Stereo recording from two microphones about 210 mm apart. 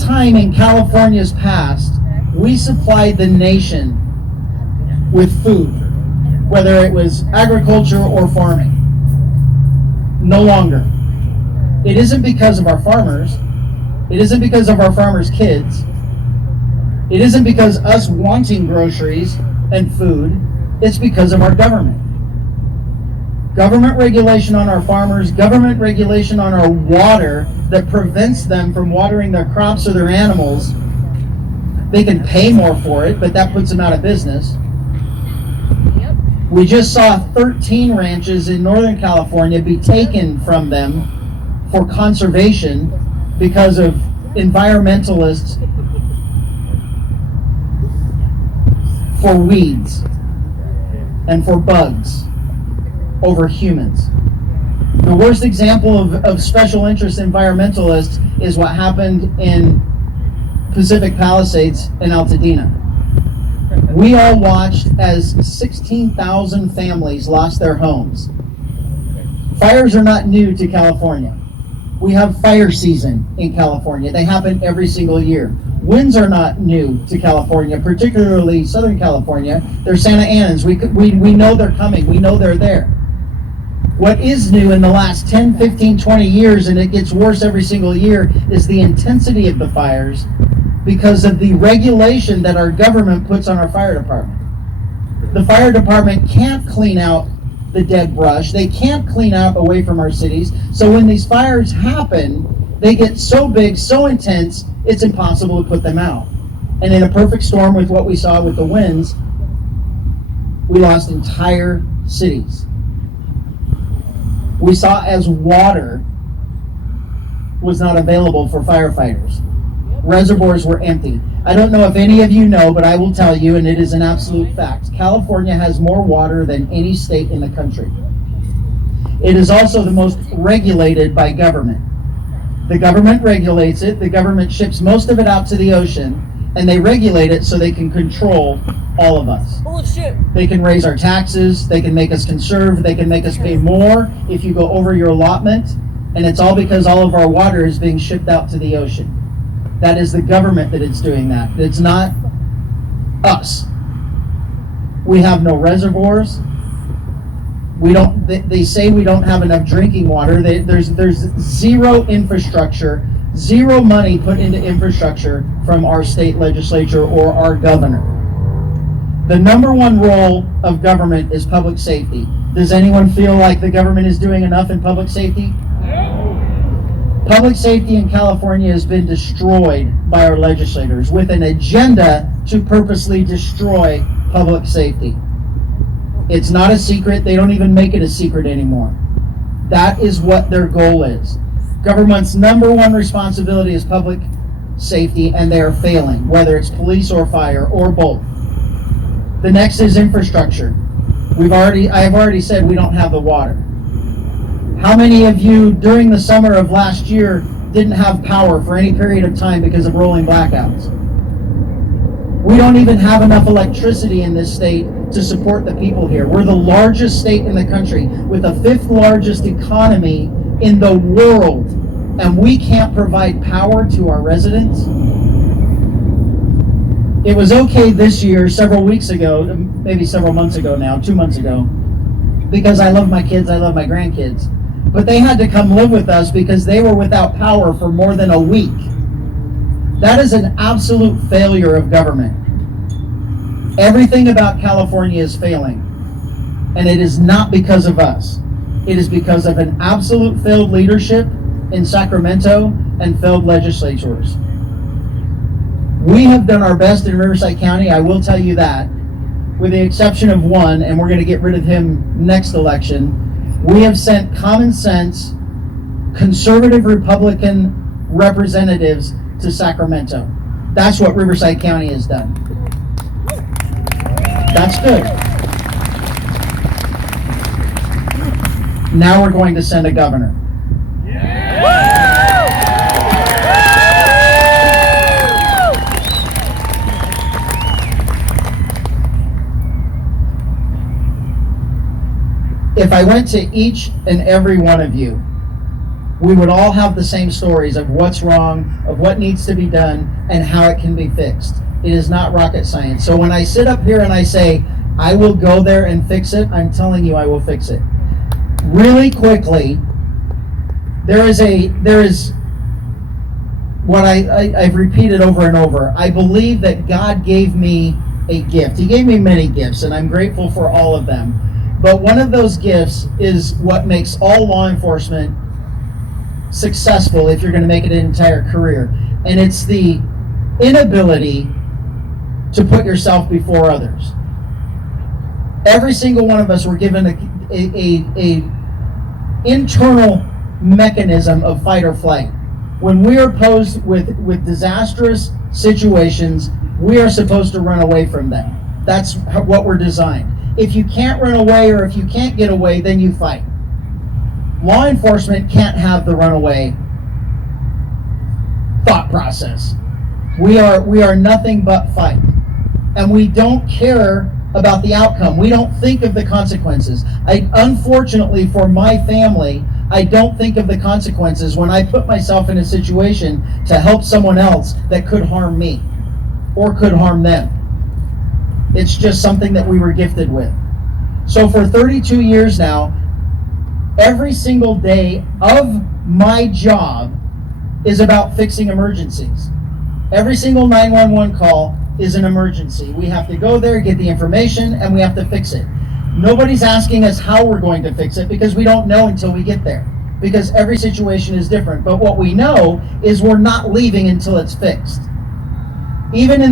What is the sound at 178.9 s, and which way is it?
Speech, 50° right (ahead or behind).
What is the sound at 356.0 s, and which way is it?
A man's voice, 50° right (ahead or behind).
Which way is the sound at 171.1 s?
50° right (ahead or behind).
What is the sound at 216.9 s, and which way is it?
Speech, 50° right (ahead or behind).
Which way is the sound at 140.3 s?
50° right (ahead or behind).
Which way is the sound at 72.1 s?
50° right (ahead or behind).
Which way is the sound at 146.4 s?
50° right (ahead or behind).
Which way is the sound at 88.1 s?
50° right (ahead or behind).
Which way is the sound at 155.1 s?
50° right (ahead or behind).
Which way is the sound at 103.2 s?
50° right (ahead or behind).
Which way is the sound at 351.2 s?
55° right (ahead or behind).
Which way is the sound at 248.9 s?
50° right (ahead or behind).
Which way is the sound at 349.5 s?
55° right (ahead or behind).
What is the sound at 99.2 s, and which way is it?
Speech, 50° right (ahead or behind).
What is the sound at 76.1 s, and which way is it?
A woman's voice, 50° right (ahead or behind).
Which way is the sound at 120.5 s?
50° right (ahead or behind).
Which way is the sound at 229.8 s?
50° right (ahead or behind).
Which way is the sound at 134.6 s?
Centre (ahead or behind).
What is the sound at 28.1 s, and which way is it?
A woman's voice, 50° right (ahead or behind).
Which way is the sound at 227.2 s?
50° right (ahead or behind).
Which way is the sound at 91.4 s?
50° right (ahead or behind).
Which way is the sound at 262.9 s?
65° right (ahead or behind).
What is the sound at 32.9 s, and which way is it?
A woman's voice, 50° right (ahead or behind).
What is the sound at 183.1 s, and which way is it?
Speech, 50° right (ahead or behind).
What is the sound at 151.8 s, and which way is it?
A man's voice, 50° right (ahead or behind).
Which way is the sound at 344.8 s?
Centre (ahead or behind).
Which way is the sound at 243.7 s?
50° right (ahead or behind).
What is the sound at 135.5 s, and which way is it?
A woman's voice, 50° right (ahead or behind).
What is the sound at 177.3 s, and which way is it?
Speech, 50° right (ahead or behind).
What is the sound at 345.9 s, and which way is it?
A man's voice, 50° right (ahead or behind).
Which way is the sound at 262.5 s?
50° right (ahead or behind).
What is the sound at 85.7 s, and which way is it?
A woman's voice, 50° right (ahead or behind).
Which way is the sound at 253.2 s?
50° right (ahead or behind).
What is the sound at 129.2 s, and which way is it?
A woman's voice, 50° right (ahead or behind).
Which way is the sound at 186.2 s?
50° right (ahead or behind).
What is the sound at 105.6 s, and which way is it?
Speech, 55° right (ahead or behind).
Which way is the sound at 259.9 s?
45° right (ahead or behind).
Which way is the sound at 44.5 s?
50° right (ahead or behind).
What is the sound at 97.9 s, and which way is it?
Speech, 50° right (ahead or behind).